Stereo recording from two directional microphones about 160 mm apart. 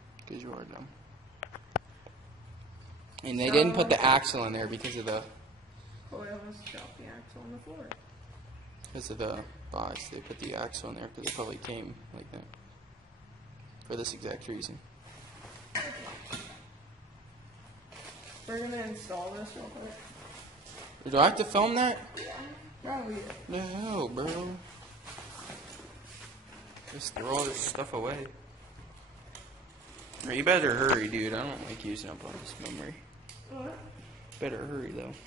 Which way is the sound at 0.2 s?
25° right (ahead or behind).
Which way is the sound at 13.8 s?
30° right (ahead or behind).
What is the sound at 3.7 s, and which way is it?
Speech, 30° right (ahead or behind).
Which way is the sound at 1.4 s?
45° right (ahead or behind).